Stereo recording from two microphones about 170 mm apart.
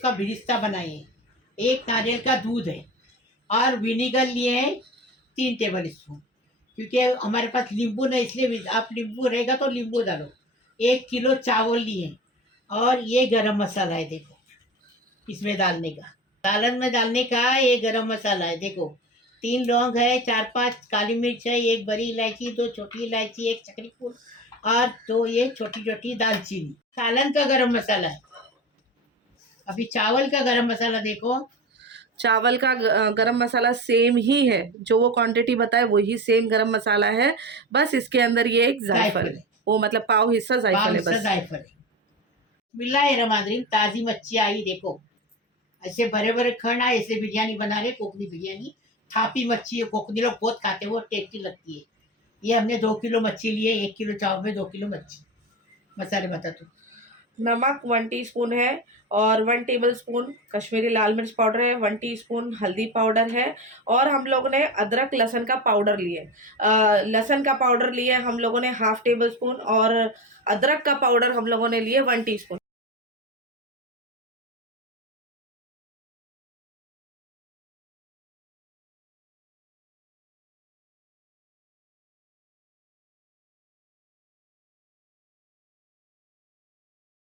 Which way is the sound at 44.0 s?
40° left (ahead or behind).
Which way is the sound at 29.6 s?
40° left (ahead or behind).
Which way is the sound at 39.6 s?
75° right (ahead or behind).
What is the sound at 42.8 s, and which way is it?
Speech, 45° left (ahead or behind).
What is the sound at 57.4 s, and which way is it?
Speech, 45° right (ahead or behind).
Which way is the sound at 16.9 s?
40° left (ahead or behind).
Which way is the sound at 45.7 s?
45° left (ahead or behind).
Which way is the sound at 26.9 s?
45° left (ahead or behind).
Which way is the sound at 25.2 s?
40° left (ahead or behind).